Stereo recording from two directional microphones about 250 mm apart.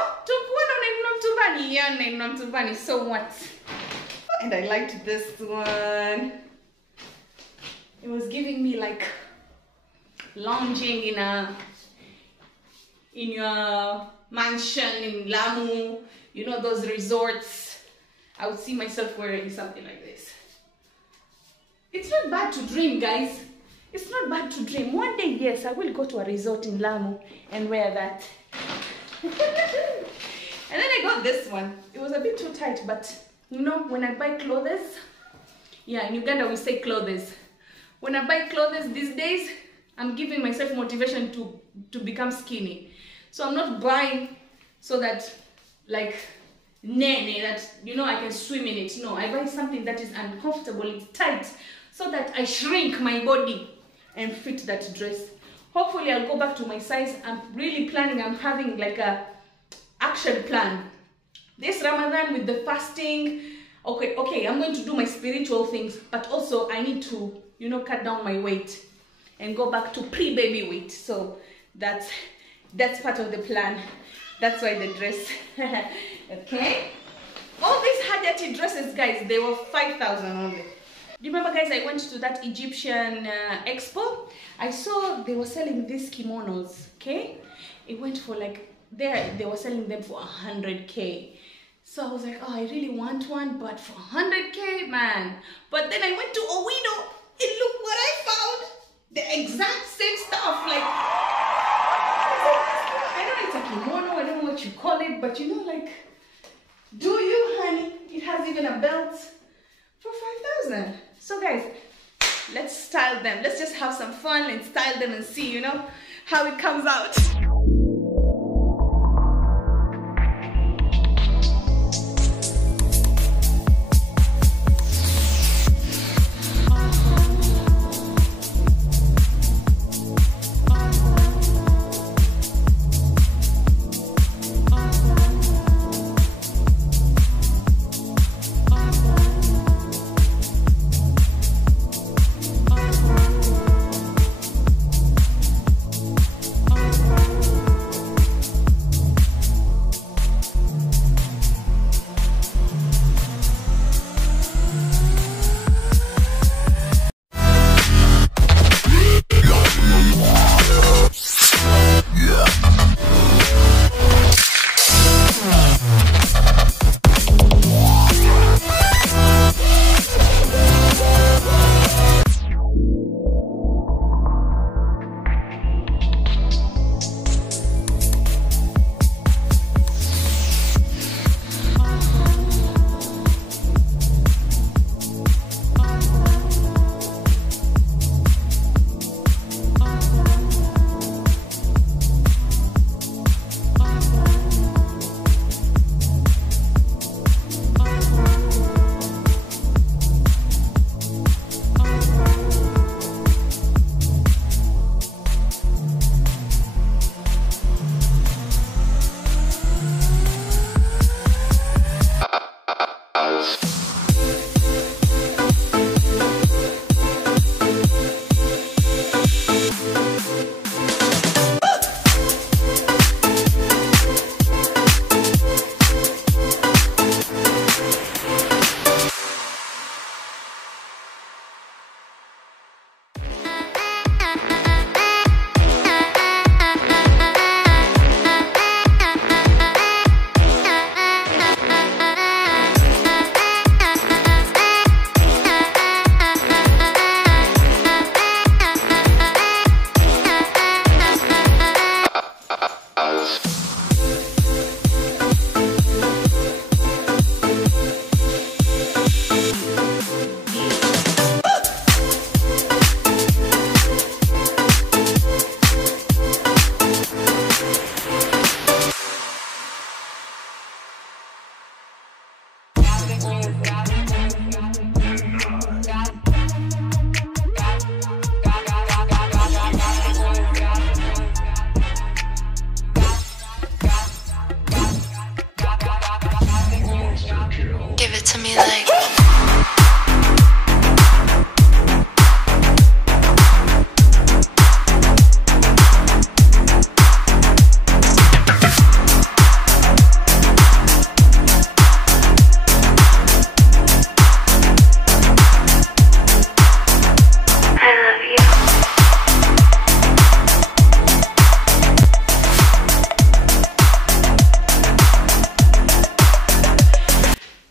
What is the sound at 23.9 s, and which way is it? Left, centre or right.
A woman's voice, centre.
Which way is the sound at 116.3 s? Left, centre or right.
Centre.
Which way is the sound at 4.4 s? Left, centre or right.
Centre.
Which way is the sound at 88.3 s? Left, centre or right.
Centre.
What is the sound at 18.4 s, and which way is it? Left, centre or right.
Speech, centre.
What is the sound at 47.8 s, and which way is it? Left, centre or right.
A woman's voice, centre.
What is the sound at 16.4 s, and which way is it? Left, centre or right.
Speech, centre.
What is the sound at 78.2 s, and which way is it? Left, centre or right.
A woman's voice, centre.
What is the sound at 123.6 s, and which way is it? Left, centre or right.
Music, centre.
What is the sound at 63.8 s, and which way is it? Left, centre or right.
A woman's voice, centre.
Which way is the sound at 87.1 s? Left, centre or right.
Centre.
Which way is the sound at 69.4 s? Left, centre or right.
Centre.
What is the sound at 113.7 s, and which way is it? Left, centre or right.
A woman's voice, centre.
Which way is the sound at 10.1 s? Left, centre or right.
Centre.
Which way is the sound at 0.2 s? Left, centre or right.
Centre.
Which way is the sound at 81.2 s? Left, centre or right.
Centre.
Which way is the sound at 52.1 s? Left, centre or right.
Centre.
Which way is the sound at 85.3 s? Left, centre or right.
Centre.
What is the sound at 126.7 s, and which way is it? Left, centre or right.
Music, centre.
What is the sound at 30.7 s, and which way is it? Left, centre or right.
A woman's voice, centre.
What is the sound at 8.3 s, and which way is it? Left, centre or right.
A woman's voice, centre.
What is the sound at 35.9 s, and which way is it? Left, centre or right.
A woman's voice, centre.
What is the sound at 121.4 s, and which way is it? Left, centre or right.
Music, centre.